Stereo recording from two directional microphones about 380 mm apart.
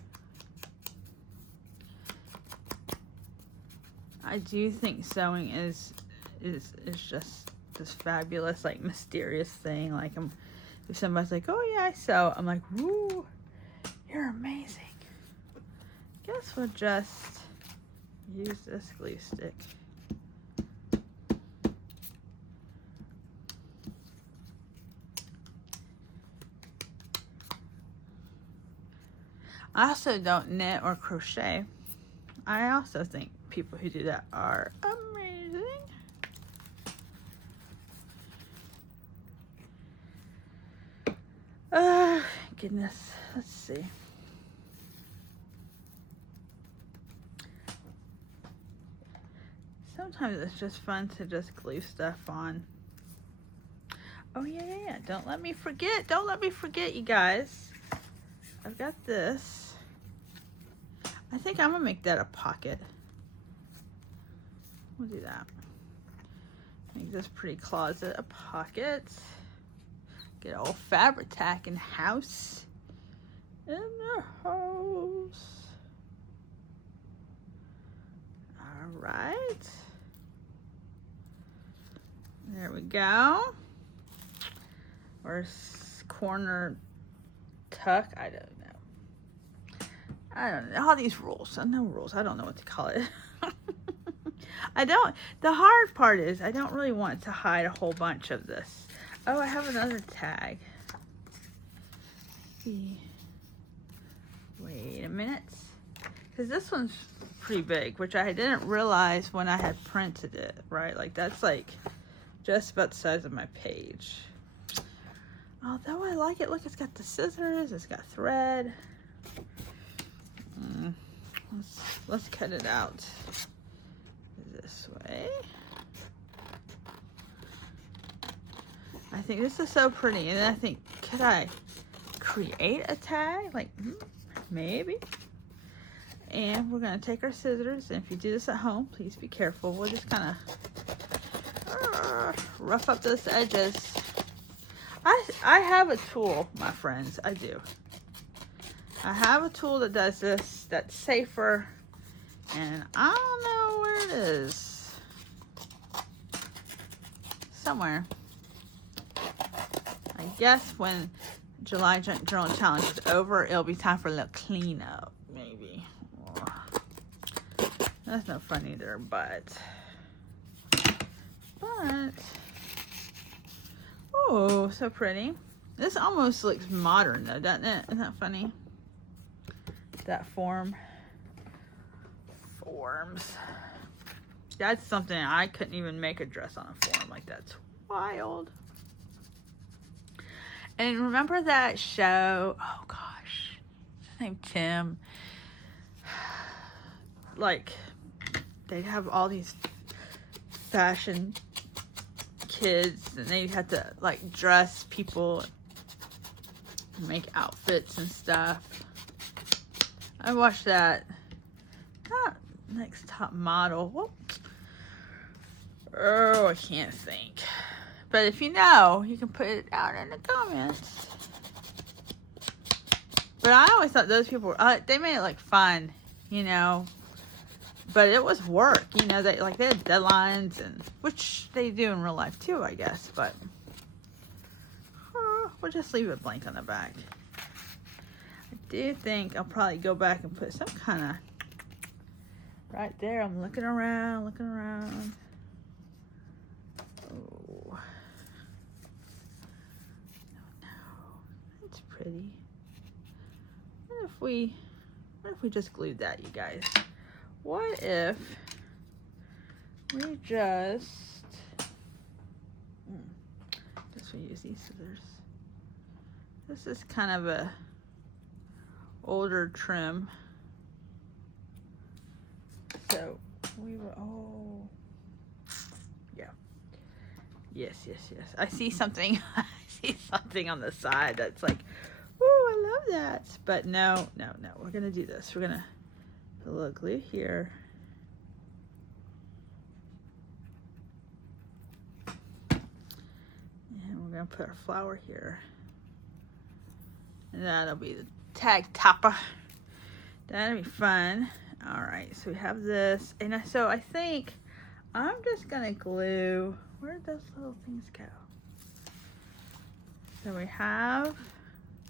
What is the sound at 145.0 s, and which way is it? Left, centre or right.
Speech, centre.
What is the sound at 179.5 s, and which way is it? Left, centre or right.
Shuffling cards, centre.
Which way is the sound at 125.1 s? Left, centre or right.
Centre.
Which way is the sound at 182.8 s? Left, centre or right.
Centre.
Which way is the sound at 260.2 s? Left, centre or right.
Centre.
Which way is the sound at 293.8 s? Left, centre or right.
Centre.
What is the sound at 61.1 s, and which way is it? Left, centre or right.
Speech, centre.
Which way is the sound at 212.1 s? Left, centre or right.
Centre.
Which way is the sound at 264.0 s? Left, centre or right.
Centre.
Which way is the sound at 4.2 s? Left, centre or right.
Centre.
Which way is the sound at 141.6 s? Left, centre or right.
Centre.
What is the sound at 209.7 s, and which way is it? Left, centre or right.
Cap gun, centre.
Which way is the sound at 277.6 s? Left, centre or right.
Centre.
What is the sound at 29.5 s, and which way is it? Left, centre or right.
Speech, centre.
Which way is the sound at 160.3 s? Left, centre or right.
Centre.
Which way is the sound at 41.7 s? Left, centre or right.
Centre.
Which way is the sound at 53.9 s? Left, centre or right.
Centre.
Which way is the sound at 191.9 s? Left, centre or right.
Centre.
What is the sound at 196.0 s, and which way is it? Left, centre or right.
Gasp, centre.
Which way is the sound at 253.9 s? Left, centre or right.
Centre.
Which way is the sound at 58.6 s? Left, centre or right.
Centre.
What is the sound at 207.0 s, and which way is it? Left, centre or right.
Speech, centre.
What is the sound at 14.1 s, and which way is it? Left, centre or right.
A woman's voice, centre.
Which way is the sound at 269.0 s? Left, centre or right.
Centre.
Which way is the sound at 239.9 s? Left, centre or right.
Centre.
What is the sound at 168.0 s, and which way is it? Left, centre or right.
Speech, centre.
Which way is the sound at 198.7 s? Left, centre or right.
Centre.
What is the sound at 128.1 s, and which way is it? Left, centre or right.
Typewriter, centre.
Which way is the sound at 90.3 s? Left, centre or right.
Centre.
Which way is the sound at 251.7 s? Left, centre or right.
Centre.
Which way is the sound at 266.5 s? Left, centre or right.
Centre.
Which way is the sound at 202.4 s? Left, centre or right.
Centre.